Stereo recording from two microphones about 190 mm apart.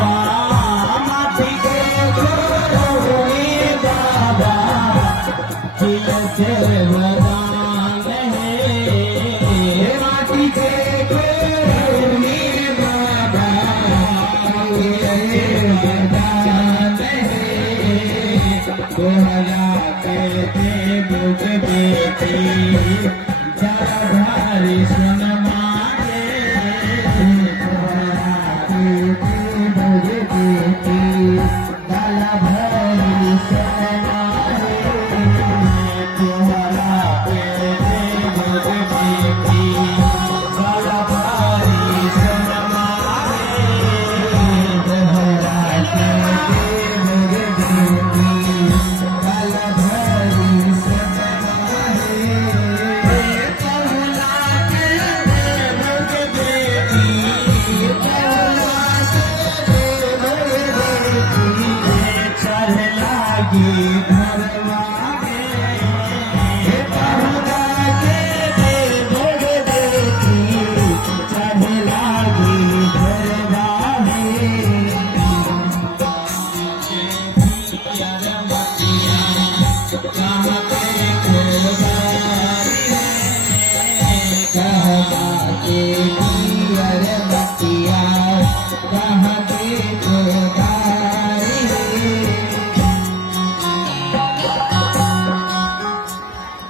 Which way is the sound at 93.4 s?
60° left (ahead or behind).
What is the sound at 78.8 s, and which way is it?
Music, 65° left (ahead or behind).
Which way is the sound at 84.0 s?
60° left (ahead or behind).